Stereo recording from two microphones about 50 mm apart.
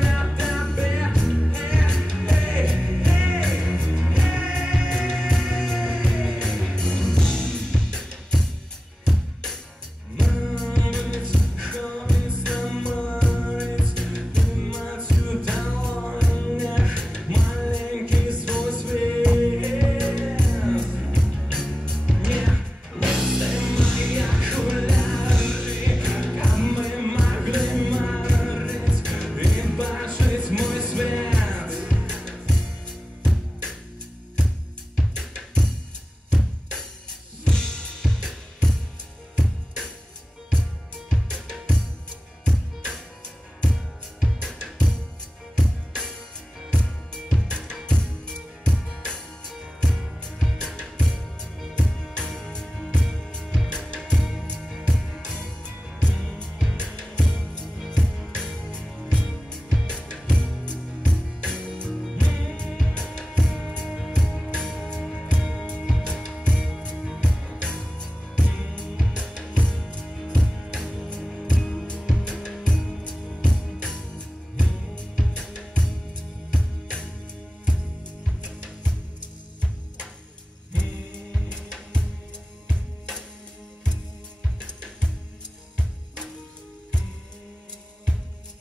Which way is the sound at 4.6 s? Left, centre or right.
Centre.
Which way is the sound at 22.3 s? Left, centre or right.
Centre.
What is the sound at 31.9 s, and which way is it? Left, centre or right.
Music, centre.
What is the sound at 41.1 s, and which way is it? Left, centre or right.
Drum, centre.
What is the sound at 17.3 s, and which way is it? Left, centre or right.
Music, centre.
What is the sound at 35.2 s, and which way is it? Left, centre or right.
Drum kit, centre.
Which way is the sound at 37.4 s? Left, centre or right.
Centre.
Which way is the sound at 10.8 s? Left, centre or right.
Centre.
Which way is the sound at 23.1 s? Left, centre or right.
Centre.